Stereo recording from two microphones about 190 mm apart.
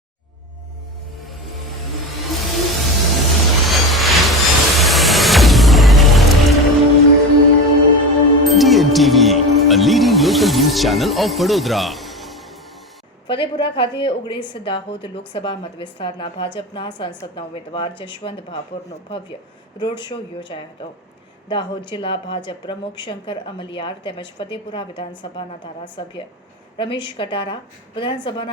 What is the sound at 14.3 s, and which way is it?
Speech, 25° left (ahead or behind).